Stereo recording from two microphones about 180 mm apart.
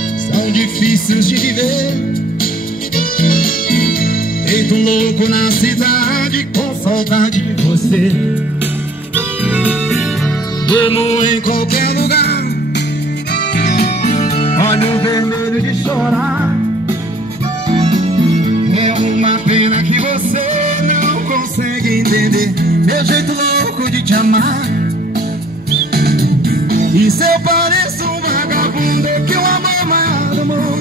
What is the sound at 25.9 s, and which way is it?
Music, 60° right (ahead or behind).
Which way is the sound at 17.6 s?
35° right (ahead or behind).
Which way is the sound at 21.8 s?
55° right (ahead or behind).